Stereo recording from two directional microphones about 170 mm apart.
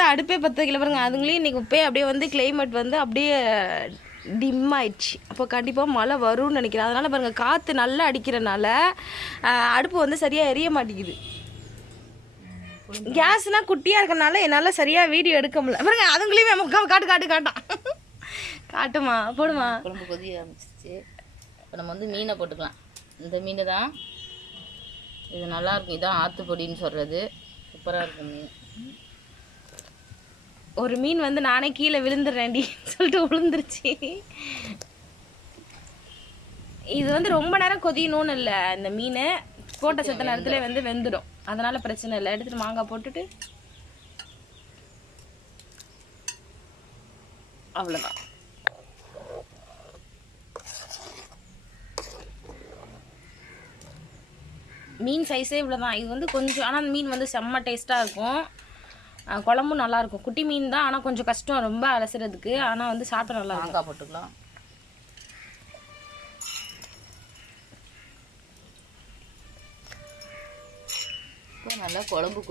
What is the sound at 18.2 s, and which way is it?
A woman's voice, centre (ahead or behind).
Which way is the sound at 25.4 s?
25° right (ahead or behind).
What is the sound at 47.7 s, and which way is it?
Speech, 10° left (ahead or behind).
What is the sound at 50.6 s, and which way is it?
Filing, 10° left (ahead or behind).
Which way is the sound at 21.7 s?
30° right (ahead or behind).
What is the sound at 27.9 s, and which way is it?
Speech, 40° right (ahead or behind).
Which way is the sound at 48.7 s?
70° left (ahead or behind).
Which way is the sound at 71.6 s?
60° right (ahead or behind).